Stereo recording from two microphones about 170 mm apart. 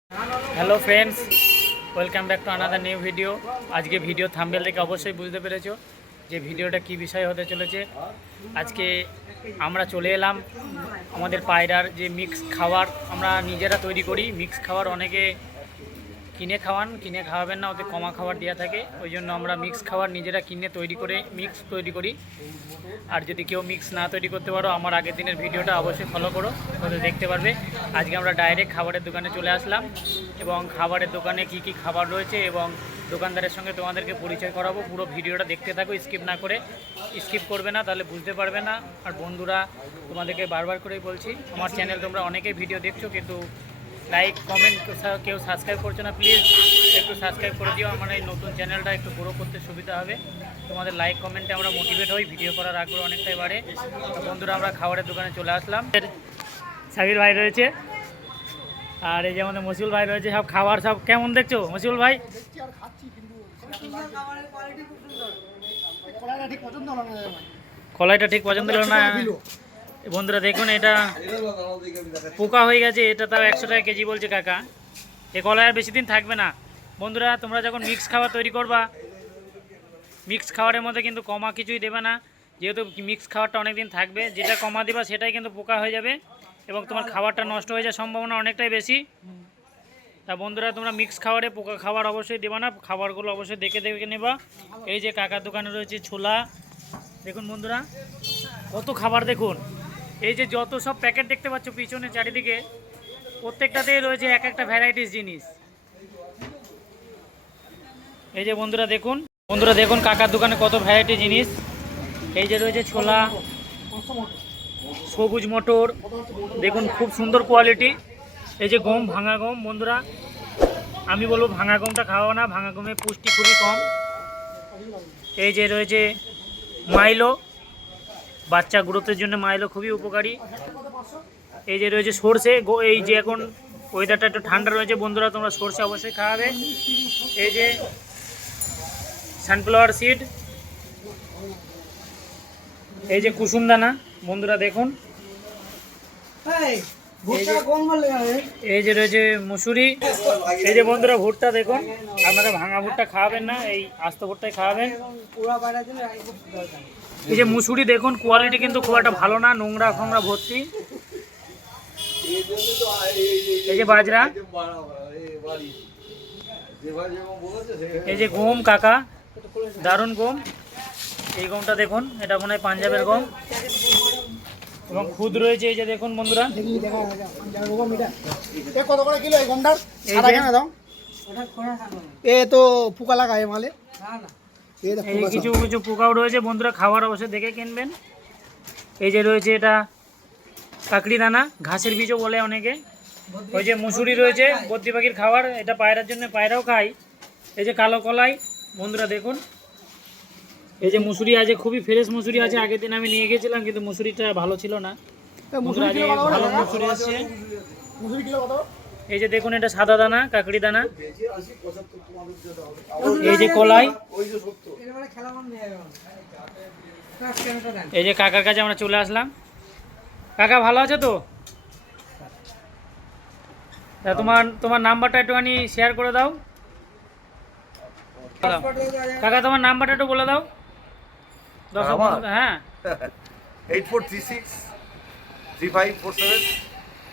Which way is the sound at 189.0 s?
5° right (ahead or behind).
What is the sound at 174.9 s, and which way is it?
Speech, 5° right (ahead or behind).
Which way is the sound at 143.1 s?
5° right (ahead or behind).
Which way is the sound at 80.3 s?
5° right (ahead or behind).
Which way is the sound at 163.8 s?
5° right (ahead or behind).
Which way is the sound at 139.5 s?
5° right (ahead or behind).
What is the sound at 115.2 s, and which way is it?
A man's voice, 5° right (ahead or behind).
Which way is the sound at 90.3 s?
5° right (ahead or behind).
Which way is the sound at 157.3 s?
5° right (ahead or behind).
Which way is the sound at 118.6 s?
Centre (ahead or behind).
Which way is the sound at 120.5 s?
Centre (ahead or behind).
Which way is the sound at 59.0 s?
Centre (ahead or behind).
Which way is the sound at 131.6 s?
Centre (ahead or behind).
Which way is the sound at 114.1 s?
25° left (ahead or behind).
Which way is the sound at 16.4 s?
5° right (ahead or behind).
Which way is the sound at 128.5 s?
Centre (ahead or behind).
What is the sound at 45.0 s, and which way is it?
Speech, 5° right (ahead or behind).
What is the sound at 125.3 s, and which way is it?
Speech, centre (ahead or behind).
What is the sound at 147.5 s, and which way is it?
Speech, 25° left (ahead or behind).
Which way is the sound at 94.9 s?
Centre (ahead or behind).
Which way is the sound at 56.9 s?
Centre (ahead or behind).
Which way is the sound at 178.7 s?
35° left (ahead or behind).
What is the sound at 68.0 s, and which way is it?
Speech, centre (ahead or behind).